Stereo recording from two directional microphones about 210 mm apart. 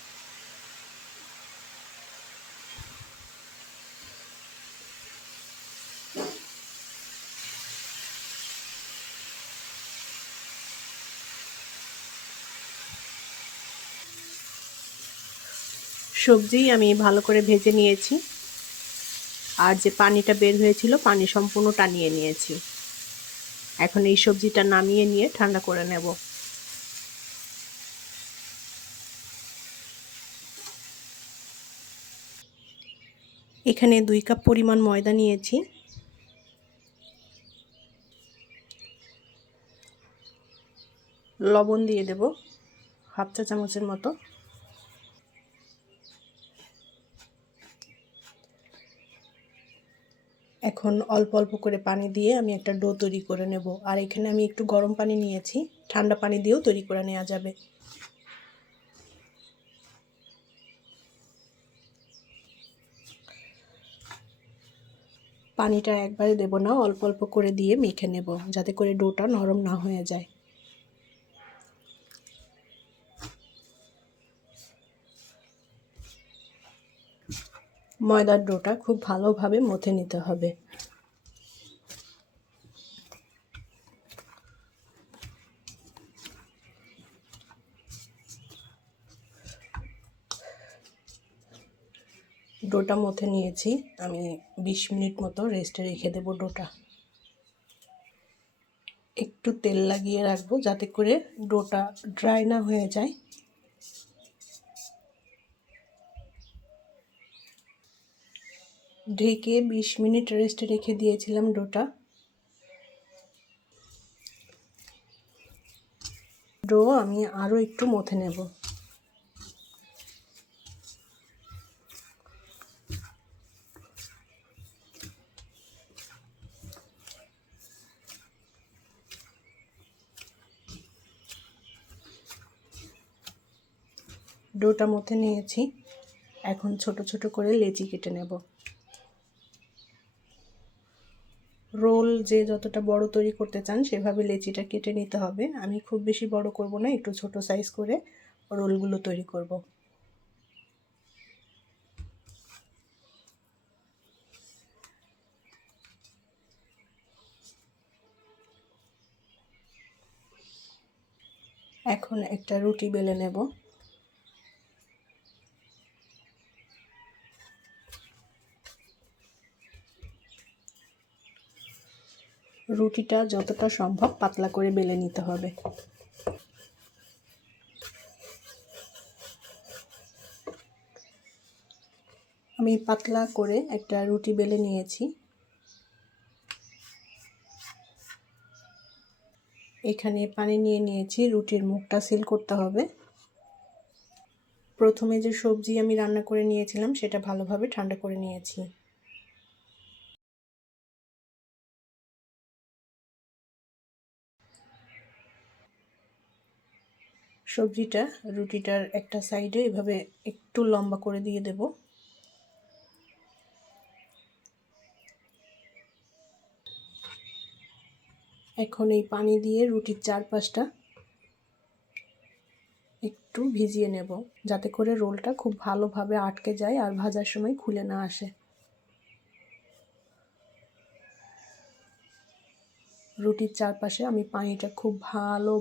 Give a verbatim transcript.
সবজি আমি ভালো করে ভেজে নিয়েছি, আর যে পানিটা বের হয়েছিল পানি সম্পূর্ণ টানিয়ে নিয়েছি। এখন এই সবজিটা নামিয়ে নিয়ে ঠান্ডা করে নেব। এখানে দুই কাপ পরিমাণ ময়দা নিয়েছি। লবণ দিয়ে দেব হাফ চা চামচের মতো। এখন অল্প অল্প করে পানি দিয়ে আমি একটা ডো তৈরি করে নেব। আর এখানে আমি একটু গরম পানি নিয়েছি, ঠান্ডা পানি দিয়েও তৈরি করে নেওয়া যাবে। পানিটা একবারে দেব না, অল্প অল্প করে দিয়ে মেখে নেব যাতে করে ডোটা নরম না হয়ে যায়। ময়দার ডোটা খুব ভালোভাবে মথে নিতে হবে। ডোটা মথে নিয়েছি, আমি বিশ মিনিট মতো রেস্টে রেখে দেব ডোটা। একটু তেল লাগিয়ে রাখবো যাতে করে ডোটা ড্রাই না হয়ে যায়। ঢেকে বিশ মিনিট রেস্টে রেখে দিয়েছিলাম ডোটা। ডো আমি আরও একটু মথে নেব। ডোটা মথে নিয়েছি, এখন ছোট ছোট করে লেচি কেটে নেব। রোল যে যতটা বড় তৈরি করতে চান সেভাবে লেচিটা কেটে নিতে হবে। আমি খুব বেশি বড় করব না, একটু ছোট সাইজ করে রোলগুলো তৈরি করব। এখন একটা রুটি বেলে নেব। রুটিটা যতটা সম্ভব পাতলা করে বেলে নিতে হবে। আমি পাতলা করে একটা রুটি বেলে নিয়েছি। এখানে পানি নিয়ে নিয়েছি, রুটির মুখটা সিল করতে হবে। প্রথমে যে সবজি আমি রান্না করে নিয়েছিলাম সেটা ভালোভাবে ঠান্ডা করে নিয়েছি। সবজিটা রুটিটার একটা সাইডে এভাবে একটু লম্বা করে দিয়ে দেব। এখন এই পানি দিয়ে রুটির চারপাশটা একটু ভিজিয়ে নেব যাতে করে রোলটা খুব ভালোভাবে আটকে যায় আর ভাজার সময় খুলে না আসে। রুটির চারপাশে আমি পানিটা খুব ভালো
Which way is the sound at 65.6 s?
20° left (ahead or behind).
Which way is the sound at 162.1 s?
20° left (ahead or behind).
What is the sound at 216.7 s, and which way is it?
Smoke detector, 5° left (ahead or behind).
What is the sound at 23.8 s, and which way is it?
Speech, 50° left (ahead or behind).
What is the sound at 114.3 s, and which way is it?
Drip, 15° left (ahead or behind).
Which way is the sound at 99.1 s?
25° left (ahead or behind).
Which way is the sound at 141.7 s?
10° left (ahead or behind).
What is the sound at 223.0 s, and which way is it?
Speech, 15° left (ahead or behind).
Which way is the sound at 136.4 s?
5° left (ahead or behind).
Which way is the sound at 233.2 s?
10° left (ahead or behind).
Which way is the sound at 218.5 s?
20° left (ahead or behind).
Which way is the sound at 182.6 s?
20° left (ahead or behind).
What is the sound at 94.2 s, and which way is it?
Speech, 20° left (ahead or behind).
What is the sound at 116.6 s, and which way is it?
Speech, 10° left (ahead or behind).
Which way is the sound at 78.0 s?
15° left (ahead or behind).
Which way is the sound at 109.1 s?
20° left (ahead or behind).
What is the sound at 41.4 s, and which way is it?
Speech, centre (ahead or behind).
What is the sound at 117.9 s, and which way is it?
Speech, 15° left (ahead or behind).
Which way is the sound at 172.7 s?
20° left (ahead or behind).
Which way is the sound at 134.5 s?
15° left (ahead or behind).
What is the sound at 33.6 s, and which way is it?
Speech, 35° left (ahead or behind).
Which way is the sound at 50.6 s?
20° left (ahead or behind).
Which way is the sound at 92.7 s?
15° left (ahead or behind).